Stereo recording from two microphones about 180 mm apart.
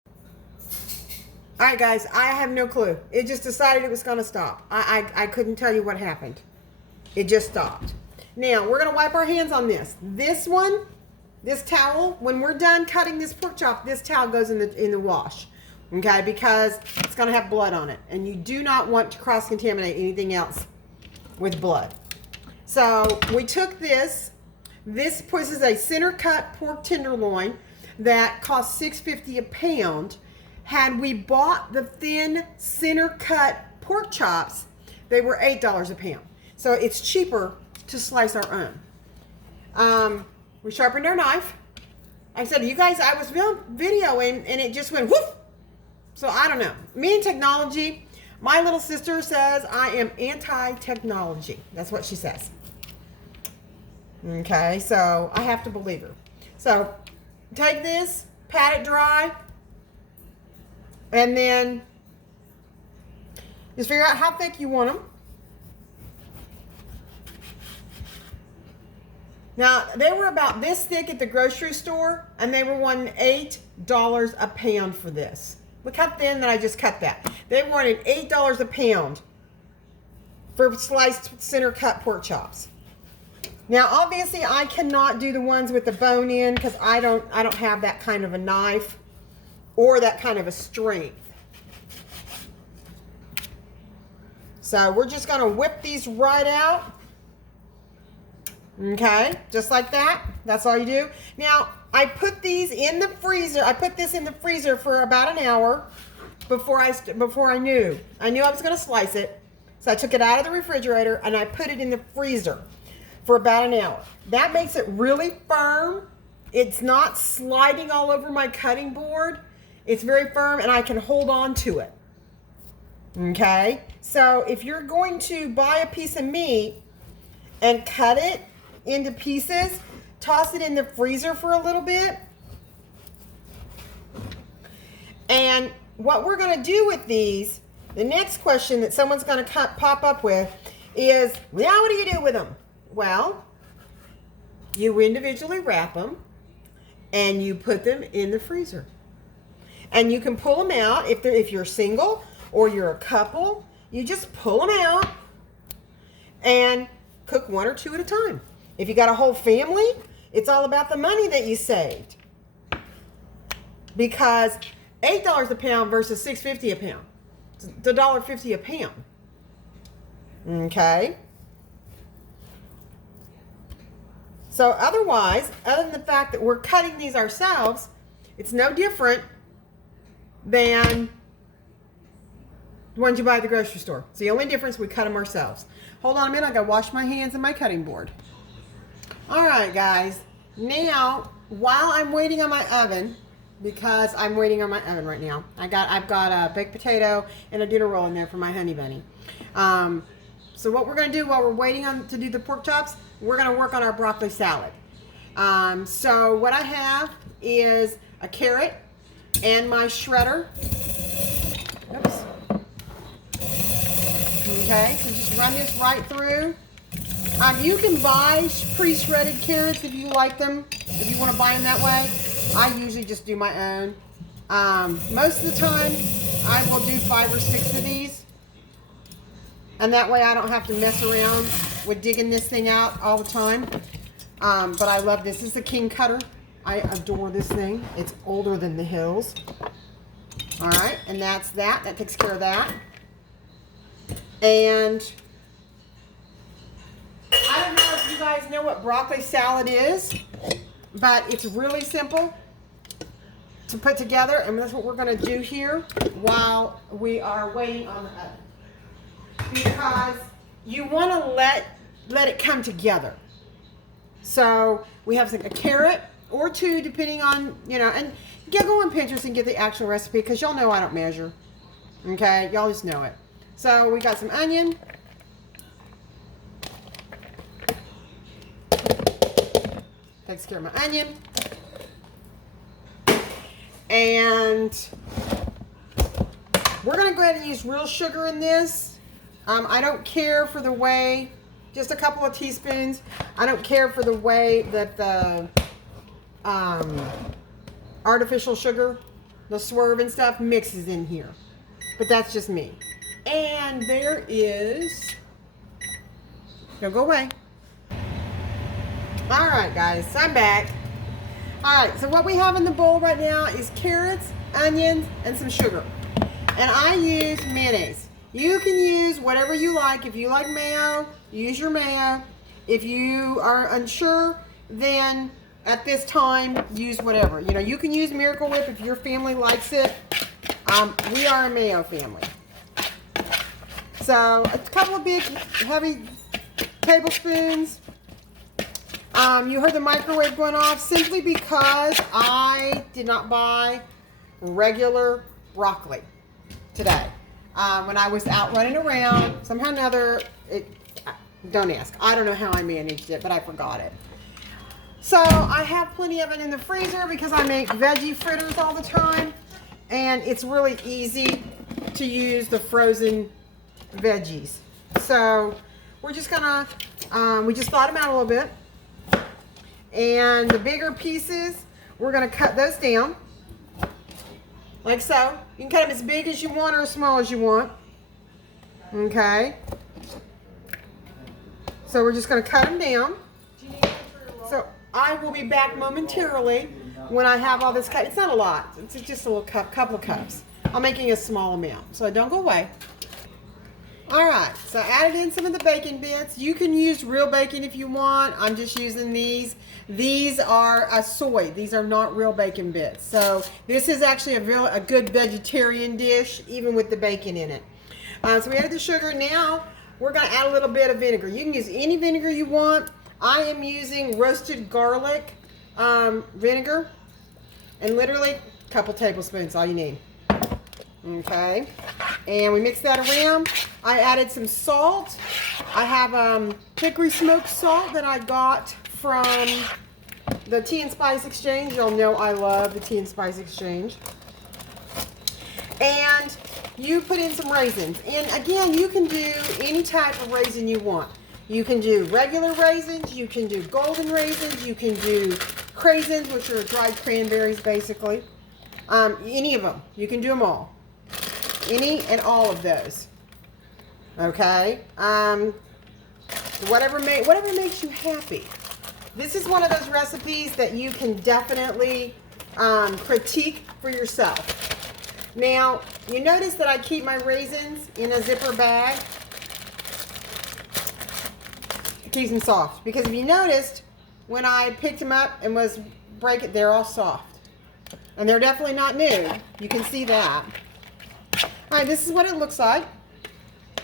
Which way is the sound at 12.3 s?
20° right (ahead or behind).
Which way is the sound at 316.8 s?
20° right (ahead or behind).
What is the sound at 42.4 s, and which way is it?
A woman's voice, 15° right (ahead or behind).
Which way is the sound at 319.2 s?
20° right (ahead or behind).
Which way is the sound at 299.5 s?
20° right (ahead or behind).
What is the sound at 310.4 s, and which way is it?
Speech, 20° right (ahead or behind).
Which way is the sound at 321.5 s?
15° right (ahead or behind).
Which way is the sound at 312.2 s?
25° right (ahead or behind).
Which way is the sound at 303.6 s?
25° right (ahead or behind).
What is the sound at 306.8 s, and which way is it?
Speech, 20° right (ahead or behind).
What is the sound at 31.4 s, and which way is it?
A woman's voice, 15° right (ahead or behind).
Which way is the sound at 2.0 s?
20° right (ahead or behind).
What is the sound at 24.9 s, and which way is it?
A woman's voice, 15° right (ahead or behind).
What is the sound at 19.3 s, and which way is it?
Speech, 15° right (ahead or behind).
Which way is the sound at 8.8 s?
20° right (ahead or behind).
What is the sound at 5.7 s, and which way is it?
A woman's voice, 5° right (ahead or behind).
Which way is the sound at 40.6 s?
15° right (ahead or behind).